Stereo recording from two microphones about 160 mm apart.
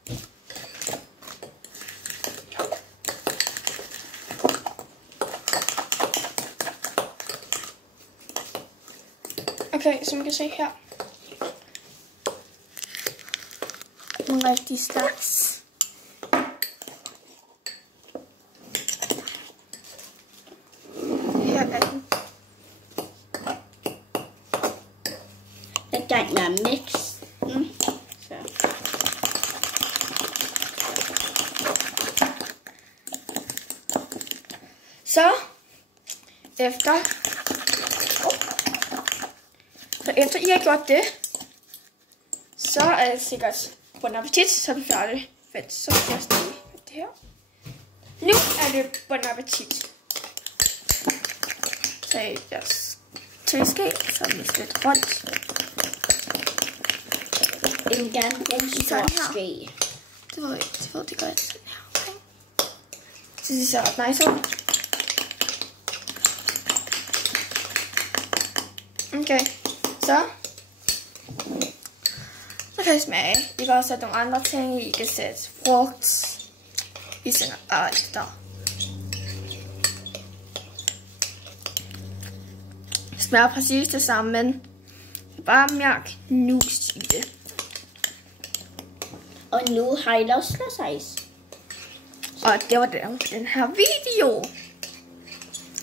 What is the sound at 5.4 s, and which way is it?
Tap, 20° right (ahead or behind).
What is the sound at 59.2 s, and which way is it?
A child's voice, centre (ahead or behind).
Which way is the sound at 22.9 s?
15° right (ahead or behind).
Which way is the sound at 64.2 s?
15° right (ahead or behind).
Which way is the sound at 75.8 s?
20° left (ahead or behind).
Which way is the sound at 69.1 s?
5° left (ahead or behind).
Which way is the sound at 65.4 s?
15° right (ahead or behind).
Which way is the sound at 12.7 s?
5° right (ahead or behind).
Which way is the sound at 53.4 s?
10° left (ahead or behind).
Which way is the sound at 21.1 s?
50° right (ahead or behind).